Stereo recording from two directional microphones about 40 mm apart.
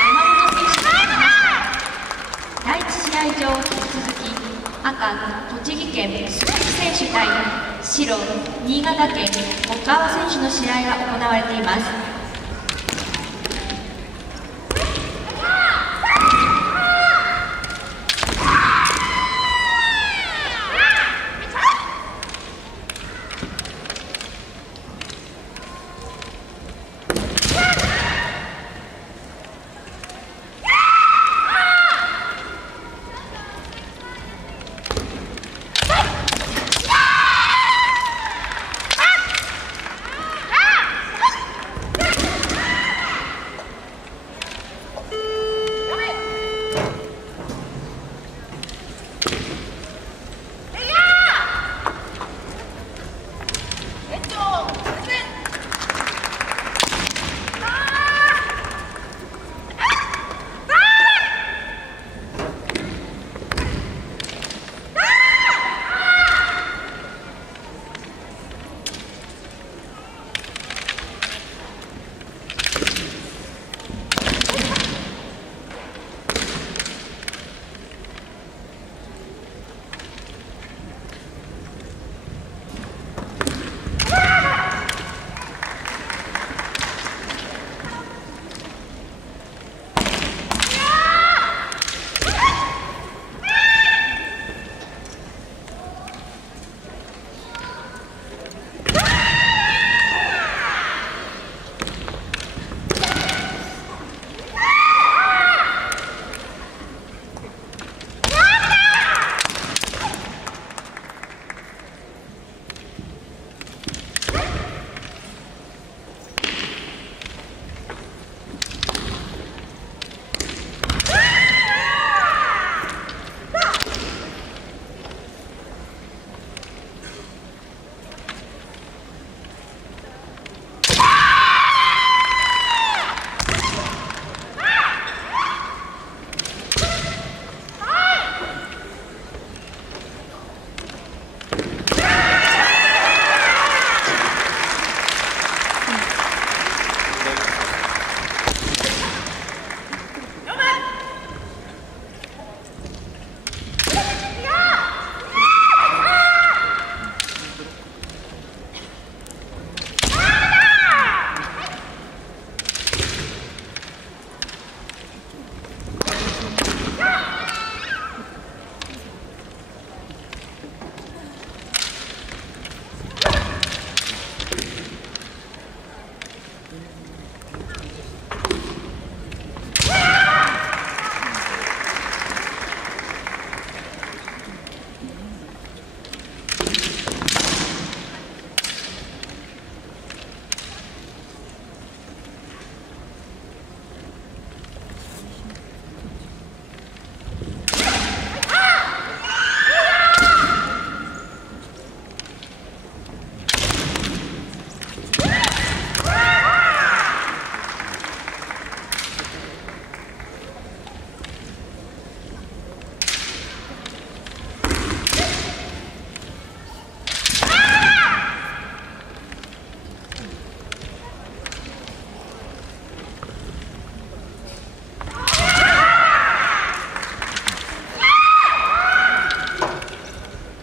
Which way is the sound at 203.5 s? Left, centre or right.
Centre.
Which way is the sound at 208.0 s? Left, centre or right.
Right.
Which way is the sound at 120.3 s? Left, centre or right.
Right.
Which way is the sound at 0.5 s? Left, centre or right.
Centre.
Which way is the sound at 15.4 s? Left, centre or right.
Right.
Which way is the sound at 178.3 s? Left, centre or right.
Left.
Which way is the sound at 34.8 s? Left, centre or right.
Right.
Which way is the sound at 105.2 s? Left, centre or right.
Right.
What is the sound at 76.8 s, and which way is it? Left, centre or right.
Thump, right.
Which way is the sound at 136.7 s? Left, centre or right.
Right.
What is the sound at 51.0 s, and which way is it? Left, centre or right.
Run, right.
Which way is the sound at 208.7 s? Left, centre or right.
Right.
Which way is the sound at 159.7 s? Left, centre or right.
Centre.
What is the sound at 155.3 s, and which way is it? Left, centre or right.
Neigh, right.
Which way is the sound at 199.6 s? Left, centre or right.
Right.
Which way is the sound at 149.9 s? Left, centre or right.
Right.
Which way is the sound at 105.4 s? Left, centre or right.
Right.